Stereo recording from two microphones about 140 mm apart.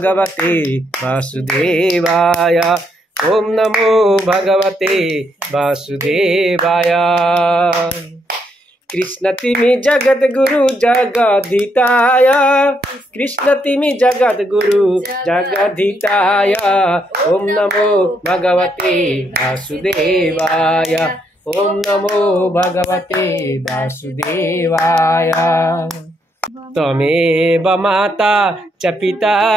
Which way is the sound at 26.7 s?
5° right (ahead or behind).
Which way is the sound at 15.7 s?
15° left (ahead or behind).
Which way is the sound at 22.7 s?
20° left (ahead or behind).